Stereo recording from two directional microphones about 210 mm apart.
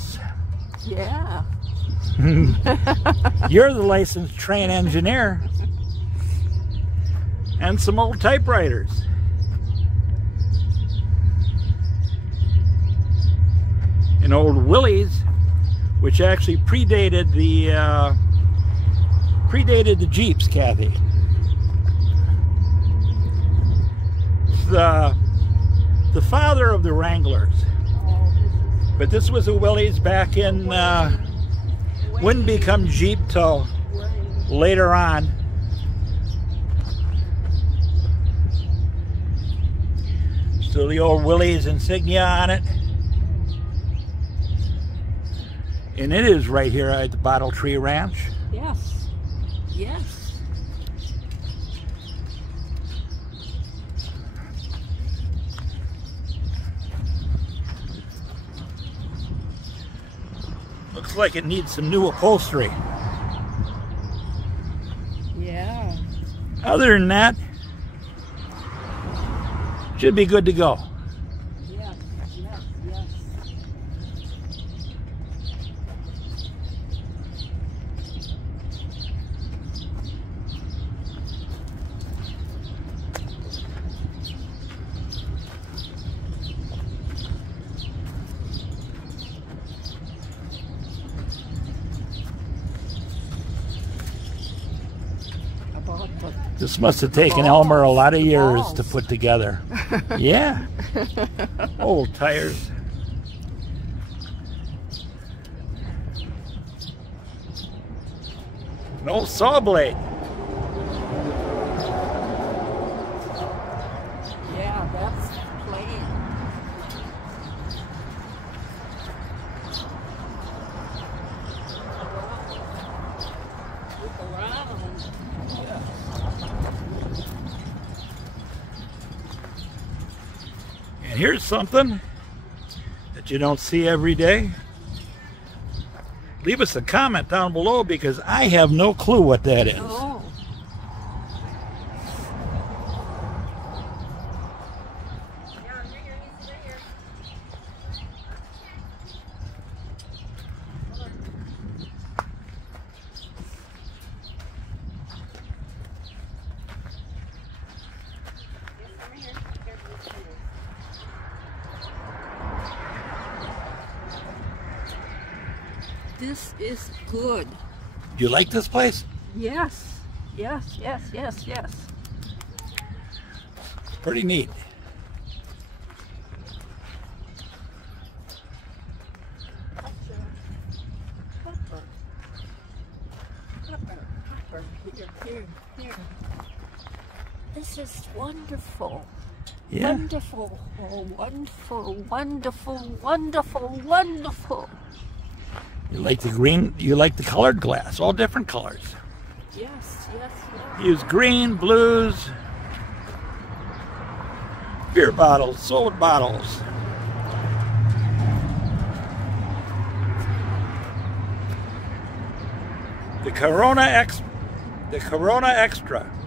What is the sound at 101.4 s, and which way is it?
Speech, 45° right (ahead or behind).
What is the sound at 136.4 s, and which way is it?
Speech, 5° right (ahead or behind).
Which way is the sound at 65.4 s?
35° right (ahead or behind).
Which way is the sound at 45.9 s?
10° right (ahead or behind).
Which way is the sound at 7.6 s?
5° right (ahead or behind).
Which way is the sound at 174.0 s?
20° right (ahead or behind).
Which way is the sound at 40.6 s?
Centre (ahead or behind).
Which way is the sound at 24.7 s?
5° right (ahead or behind).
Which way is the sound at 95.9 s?
35° right (ahead or behind).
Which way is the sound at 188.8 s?
10° right (ahead or behind).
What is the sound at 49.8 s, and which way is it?
Speech, 45° right (ahead or behind).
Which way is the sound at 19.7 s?
25° right (ahead or behind).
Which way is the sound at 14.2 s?
5° right (ahead or behind).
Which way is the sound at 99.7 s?
5° right (ahead or behind).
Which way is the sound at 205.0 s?
15° right (ahead or behind).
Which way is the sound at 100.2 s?
15° right (ahead or behind).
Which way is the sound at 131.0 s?
10° right (ahead or behind).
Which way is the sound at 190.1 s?
40° right (ahead or behind).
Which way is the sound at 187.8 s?
25° right (ahead or behind).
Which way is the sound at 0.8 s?
15° right (ahead or behind).